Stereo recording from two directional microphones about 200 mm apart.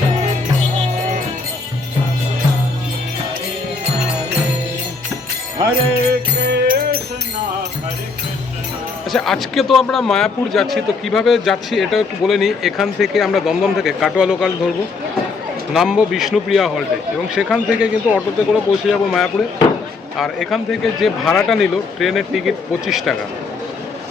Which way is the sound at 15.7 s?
Centre (ahead or behind).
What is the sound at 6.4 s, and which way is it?
Music, 50° right (ahead or behind).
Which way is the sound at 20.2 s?
Centre (ahead or behind).